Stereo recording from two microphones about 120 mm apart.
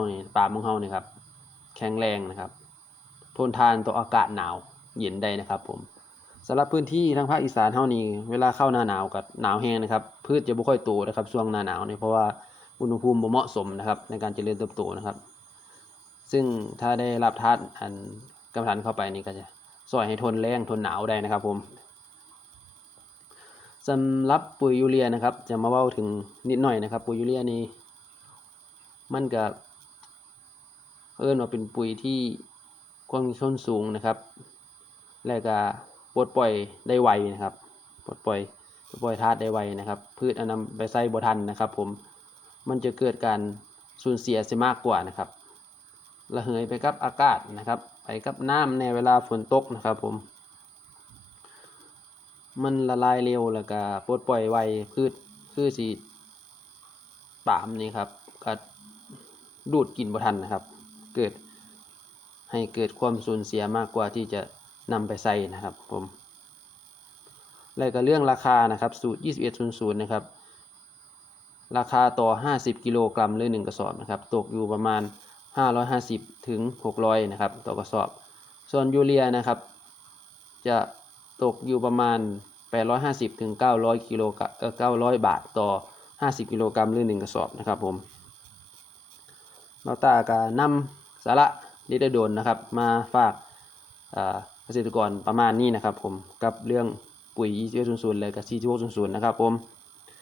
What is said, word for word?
ปลาของเฮานี่ครับแข็งแรงนะครับทนทานต่ออากาศหนาวเย็นได้นะครับผมสำหรับพื้นที่ทางภาคอีสานเฮานี่เวลาเข้าหน้าหนาวกับหนาวแห้งนะครับพืชจะบ่ค่อยโตนะครับช่วงหน้าหนาวนี่เพราะว่าอุณหภูมิบ่เหมาะสมนะครับในการเจริญเติบโตนะครับซึ่งถ้าได้รับธาตุอันกรรมฐานเข้าไปนี่ก็จะช่วยให้ทนแรงทนหนาวได้นะครับผมสำหรับปุ๋ยยูเรียนะครับจะมาเว้าถึงนิดหน่อยนะครับปุ๋ยยูเรียนี่มันก็เอิ้นว่าเป็นปุ๋ยที่ความทนสูงนะครับและก็ปลดปล่อยได้ไวนะครับปลดปล่อยปลดปล่อยธาตุได้ไวนะครับพืชอันนำไปใส่บ่ทันนะครับผมมันจะเกิดการสูญเสียเสียมากกว่านะครับระเหยไปกับอากาศนะครับไปกับน้ำในเวลาฝนตกนะครับผมมันละลายเร็วแล้วก็ปลดปล่อยไวพืชคือสิปาล์มนี่ครับก็ดูดกินบ่ทันนะครับเกิดให้เกิดความสูญเสียมากกว่าที่จะนำไปใส่นะครับผมแล้วก็เรื่องราคานะครับสูตรยี่สิบเอ็ดศูนย์ศูนย์นะครับราคาต่อห้าสิบกิโลกรัมหรือหนึ่งกระสอบนะครับตกอยู่ประมาณห้าร้อยห้าสิบถึงหกร้อยนะครับต่อกระสอบส่วนยูเรียนะครับจะตกอยู่ประมาณแปดร้อยห้าสิบถึงเก้าร้อยกิโลเอ่อเก้าร้อยบาทต่อห้าสิบกิโลกรัมหรือหนึ่งกระสอบนะครับผมเราตาก็นำสาระที่ได้โดนนะครับมาฝากเกษตรกรประมาณนี้นะครับผมกับเรื่องปุ๋ยยี่สิบเอ็ดศูนย์ศูนย์และกับสี่สิบหกศูนย์ศูนย์นะครับผม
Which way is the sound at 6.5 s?
15° left (ahead or behind).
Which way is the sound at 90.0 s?
20° left (ahead or behind).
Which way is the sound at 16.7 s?
10° left (ahead or behind).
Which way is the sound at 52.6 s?
Centre (ahead or behind).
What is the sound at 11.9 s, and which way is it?
Speech, 10° left (ahead or behind).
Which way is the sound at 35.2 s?
5° left (ahead or behind).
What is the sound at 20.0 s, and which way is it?
Speech, centre (ahead or behind).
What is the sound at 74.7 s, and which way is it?
Speech, 5° left (ahead or behind).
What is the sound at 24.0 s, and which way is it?
Speech, 15° right (ahead or behind).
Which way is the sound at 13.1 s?
10° right (ahead or behind).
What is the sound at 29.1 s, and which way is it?
Speech, 5° left (ahead or behind).